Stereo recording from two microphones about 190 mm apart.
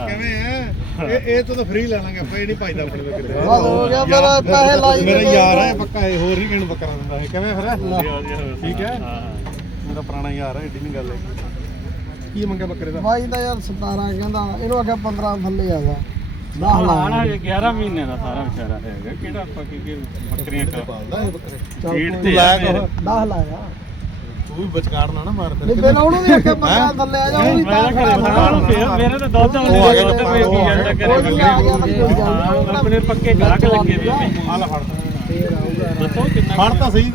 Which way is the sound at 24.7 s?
20° right (ahead or behind).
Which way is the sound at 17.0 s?
5° right (ahead or behind).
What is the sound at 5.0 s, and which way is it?
A man's voice, 45° left (ahead or behind).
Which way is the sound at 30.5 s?
5° right (ahead or behind).